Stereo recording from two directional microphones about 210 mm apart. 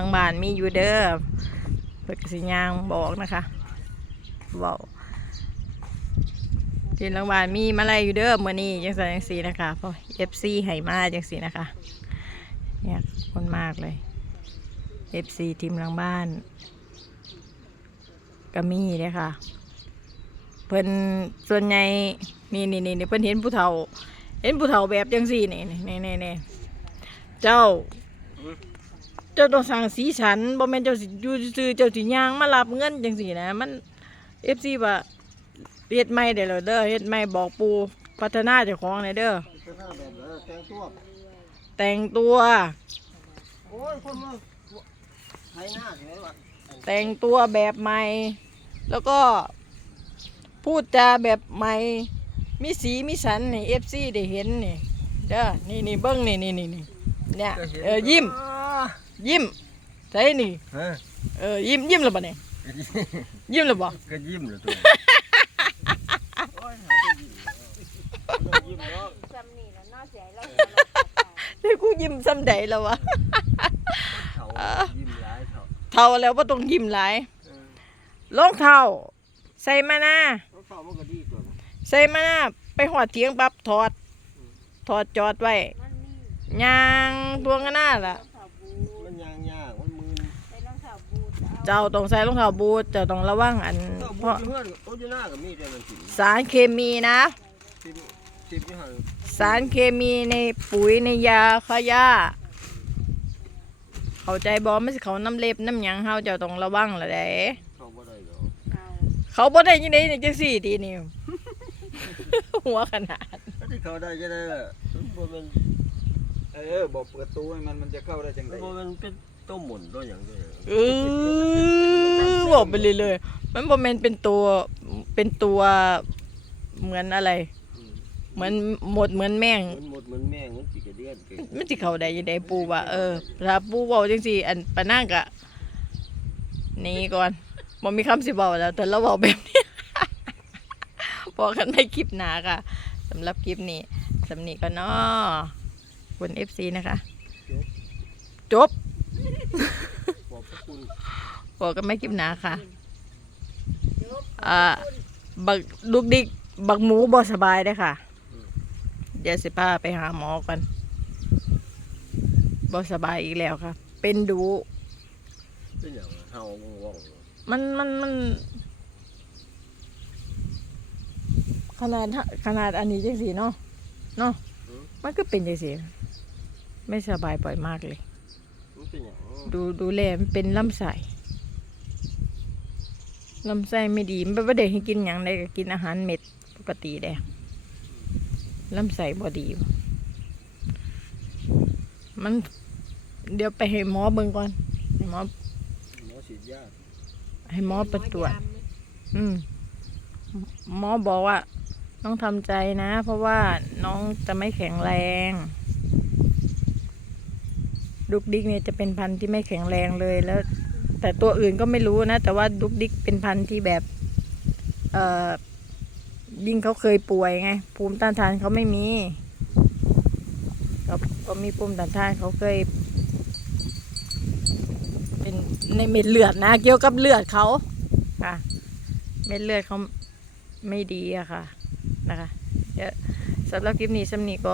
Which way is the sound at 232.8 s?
5° right (ahead or behind).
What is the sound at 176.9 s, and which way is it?
Speech, 5° right (ahead or behind).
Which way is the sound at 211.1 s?
5° right (ahead or behind).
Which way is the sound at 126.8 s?
10° right (ahead or behind).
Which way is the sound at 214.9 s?
15° right (ahead or behind).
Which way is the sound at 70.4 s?
Centre (ahead or behind).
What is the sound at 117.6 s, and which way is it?
Speech, 30° right (ahead or behind).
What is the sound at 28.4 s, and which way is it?
Speech, centre (ahead or behind).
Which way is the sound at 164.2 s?
20° right (ahead or behind).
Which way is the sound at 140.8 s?
Centre (ahead or behind).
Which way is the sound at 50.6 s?
Centre (ahead or behind).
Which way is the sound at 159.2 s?
5° right (ahead or behind).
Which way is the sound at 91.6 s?
5° right (ahead or behind).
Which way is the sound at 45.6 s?
15° left (ahead or behind).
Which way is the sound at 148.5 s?
Centre (ahead or behind).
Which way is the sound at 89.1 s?
25° right (ahead or behind).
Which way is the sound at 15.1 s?
5° right (ahead or behind).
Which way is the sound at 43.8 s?
Centre (ahead or behind).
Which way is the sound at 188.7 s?
5° right (ahead or behind).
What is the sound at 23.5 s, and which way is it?
Speech, centre (ahead or behind).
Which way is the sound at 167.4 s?
20° right (ahead or behind).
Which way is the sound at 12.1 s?
5° right (ahead or behind).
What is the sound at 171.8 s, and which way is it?
A woman's voice, 20° right (ahead or behind).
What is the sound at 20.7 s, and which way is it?
Speech, 10° right (ahead or behind).